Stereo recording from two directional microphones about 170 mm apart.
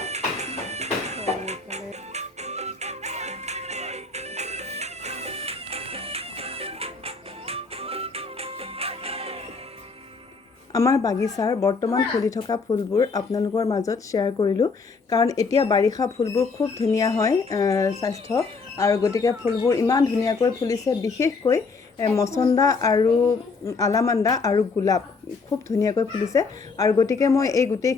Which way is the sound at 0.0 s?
40° right (ahead or behind).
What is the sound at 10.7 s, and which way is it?
Speech, 20° left (ahead or behind).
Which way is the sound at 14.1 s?
25° left (ahead or behind).